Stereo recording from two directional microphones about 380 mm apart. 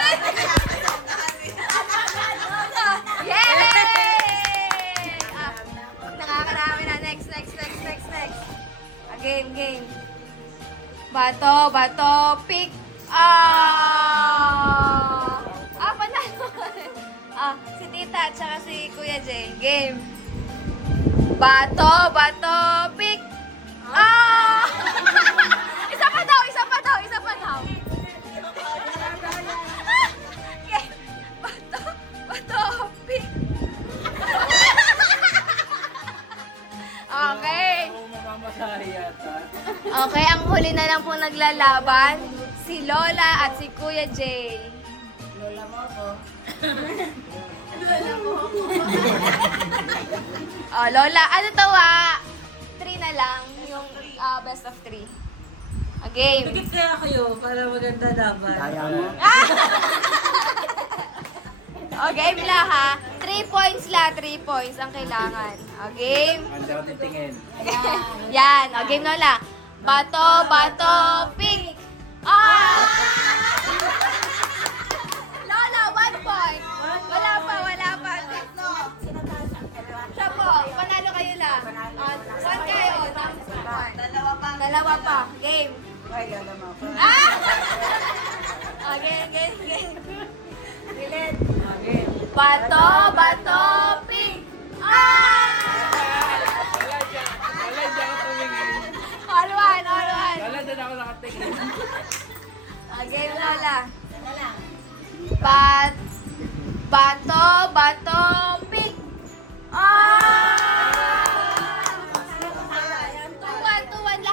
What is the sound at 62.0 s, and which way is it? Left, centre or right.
A child's voice, centre.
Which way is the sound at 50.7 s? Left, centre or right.
Centre.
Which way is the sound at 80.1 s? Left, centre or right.
Centre.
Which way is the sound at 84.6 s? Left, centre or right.
Centre.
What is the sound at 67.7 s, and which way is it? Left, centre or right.
A child's voice, centre.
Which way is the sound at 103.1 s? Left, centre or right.
Centre.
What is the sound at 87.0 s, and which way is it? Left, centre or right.
Speech, centre.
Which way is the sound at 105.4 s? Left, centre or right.
Centre.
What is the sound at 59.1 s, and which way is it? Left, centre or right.
Snicker, centre.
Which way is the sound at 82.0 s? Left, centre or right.
Centre.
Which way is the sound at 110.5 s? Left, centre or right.
Right.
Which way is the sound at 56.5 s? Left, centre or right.
Right.